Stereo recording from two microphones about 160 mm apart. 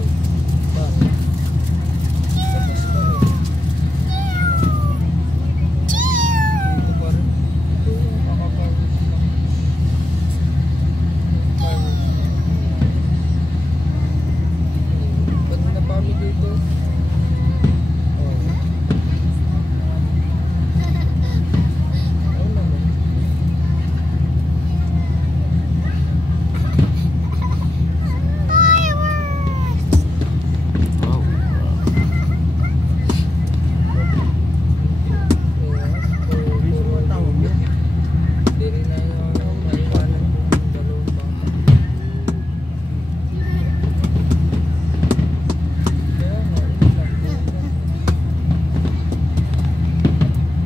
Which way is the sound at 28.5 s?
55° right (ahead or behind).